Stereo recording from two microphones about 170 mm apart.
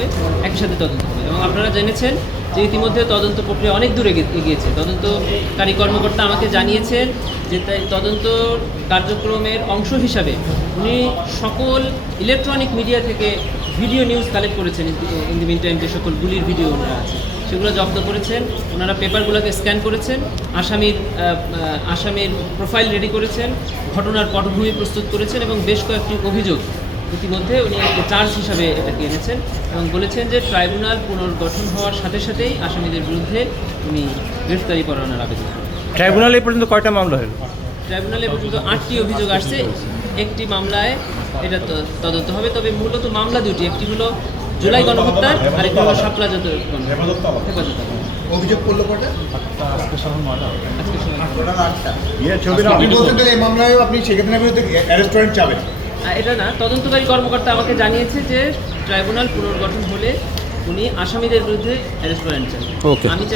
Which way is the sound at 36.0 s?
10° left (ahead or behind).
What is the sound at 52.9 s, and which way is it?
A man's voice, 60° left (ahead or behind).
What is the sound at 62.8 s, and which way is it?
Speech, 30° right (ahead or behind).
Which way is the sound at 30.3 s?
5° left (ahead or behind).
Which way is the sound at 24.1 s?
Centre (ahead or behind).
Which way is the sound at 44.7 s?
Centre (ahead or behind).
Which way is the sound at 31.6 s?
35° right (ahead or behind).